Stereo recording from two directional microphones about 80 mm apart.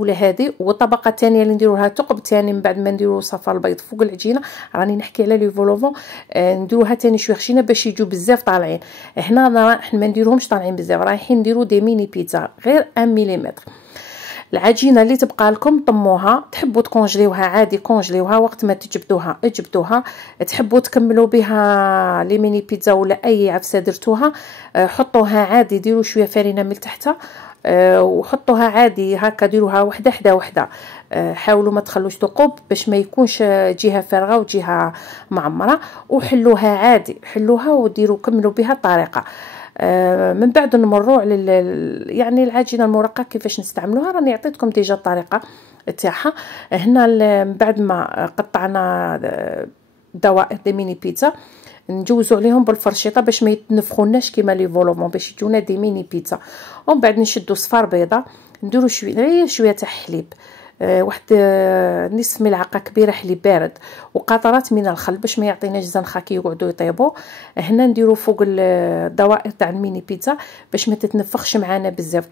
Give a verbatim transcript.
ولا هذه. والطبقه الثانيه اللي نديروها ثقب ثاني من بعد ما نديروا صفار البيض فوق العجينه، راني نحكي على لي فولوفون، آه نديروها ثاني شويه خشينه باش يجوا بزاف طالعين. هنا راح ما نديرهمش طالعين بزاف، رايحين نديروا دي ميني بيتزا غير واحد مليمتر. العجينه اللي تبقى لكم طموها، تحبوا تكونجليوها عادي كونجليوها، وقت ما تجبدوها اجبدوها، تحبوا تكملوا بها لي ميني بيتزا ولا اي عفسه درتوها حطوها عادي، ديروا شويه فرينه من تحتها أه وحطوها عادي هكا، ديروها وحده حدا وحده. أه حاولوا ما تخلوش ثقوب باش ما يكونش جهه فارغه وجهه معمره، وحلوها عادي حلوها وديروا كملوا بها الطريقه. آه من بعد نمروا على يعني العجينه المرققه كيفاش نستعملوها، راني عطيتكم ديجا الطريقه تاعها. هنا من بعد ما قطعنا دوائر دي ميني بيتزا نجوزوا عليهم بالفرشيطه باش ما يتنفخوناش كيما لي فولومون، باش يجونا دي ميني بيتزا. ومن بعد نشدوا صفار بيضه، نديروا شويه شويه تاع حليب، أه واحد أه نصف ملعقه كبيره حليب بارد، وقطرات من الخل باش ما يعطيناش زنخه كي يقعدوا يطيبوا. هنا نديروا فوق الدوائر تاع الميني بيتزا باش ما تتنفخش معنا بزاف.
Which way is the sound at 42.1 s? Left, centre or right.
Left.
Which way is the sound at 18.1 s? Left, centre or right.
Left.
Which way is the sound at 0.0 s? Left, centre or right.
Left.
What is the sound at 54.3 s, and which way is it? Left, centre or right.
Speech, left.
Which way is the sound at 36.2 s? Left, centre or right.
Left.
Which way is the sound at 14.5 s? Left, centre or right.
Left.